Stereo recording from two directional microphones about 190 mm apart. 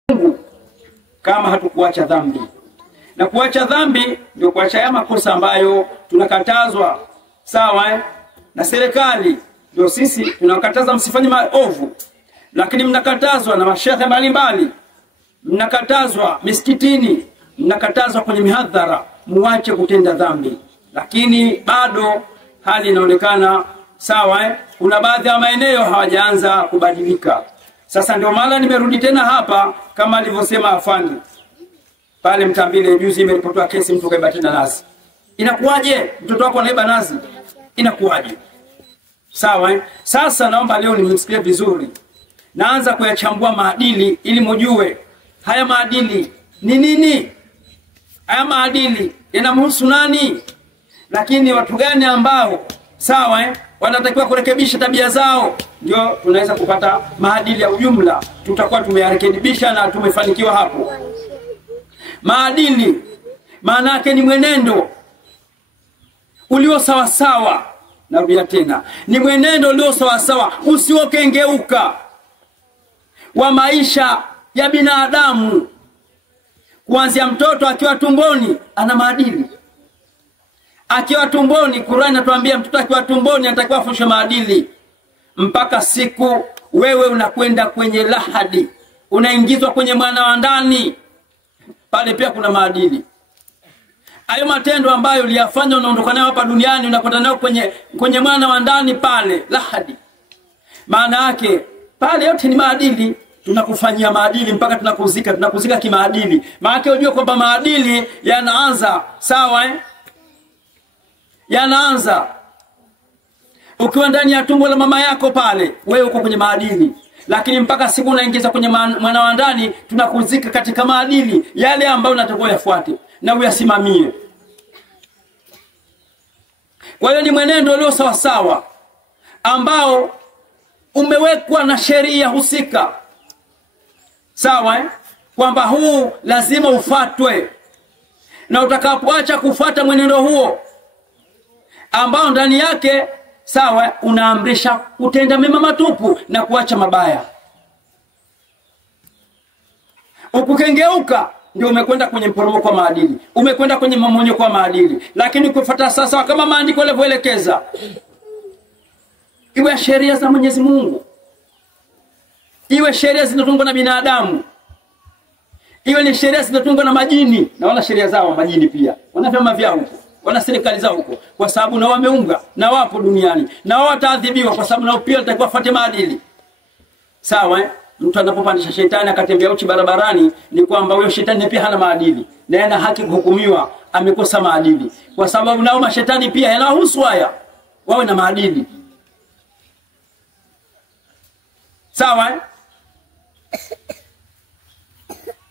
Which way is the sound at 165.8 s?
Centre (ahead or behind).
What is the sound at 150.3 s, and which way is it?
Speech, centre (ahead or behind).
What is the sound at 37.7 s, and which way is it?
A man's voice, centre (ahead or behind).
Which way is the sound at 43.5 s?
Centre (ahead or behind).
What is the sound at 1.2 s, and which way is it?
A man's voice, centre (ahead or behind).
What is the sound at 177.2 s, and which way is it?
A man's voice, centre (ahead or behind).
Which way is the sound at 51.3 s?
Centre (ahead or behind).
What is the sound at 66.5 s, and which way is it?
A man's voice, centre (ahead or behind).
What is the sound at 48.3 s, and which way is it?
A man's voice, centre (ahead or behind).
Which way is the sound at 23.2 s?
Centre (ahead or behind).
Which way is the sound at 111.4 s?
Centre (ahead or behind).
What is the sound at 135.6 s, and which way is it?
A man's voice, 25° left (ahead or behind).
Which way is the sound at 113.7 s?
Centre (ahead or behind).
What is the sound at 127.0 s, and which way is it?
A man's voice, centre (ahead or behind).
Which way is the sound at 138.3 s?
Centre (ahead or behind).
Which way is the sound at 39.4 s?
Centre (ahead or behind).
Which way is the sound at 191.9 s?
Centre (ahead or behind).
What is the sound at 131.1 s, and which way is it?
Speech, centre (ahead or behind).